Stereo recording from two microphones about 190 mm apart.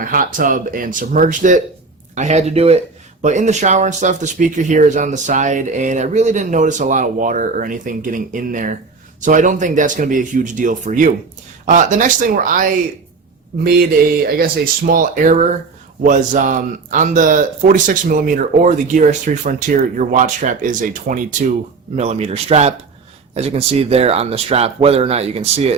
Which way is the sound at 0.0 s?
45° right (ahead or behind).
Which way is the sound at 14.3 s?
50° right (ahead or behind).